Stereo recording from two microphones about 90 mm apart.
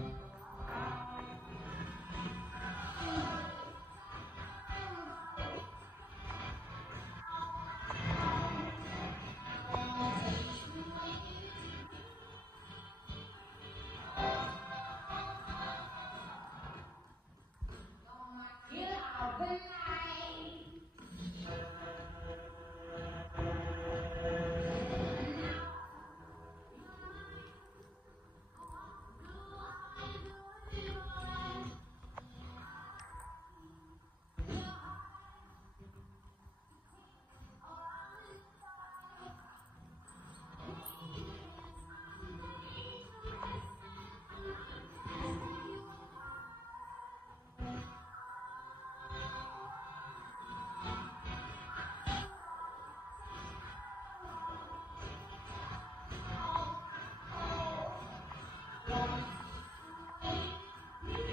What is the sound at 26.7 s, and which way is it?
Music, 20° right (ahead or behind).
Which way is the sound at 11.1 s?
55° left (ahead or behind).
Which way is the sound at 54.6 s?
20° right (ahead or behind).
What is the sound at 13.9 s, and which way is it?
Music, 20° right (ahead or behind).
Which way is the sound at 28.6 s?
15° right (ahead or behind).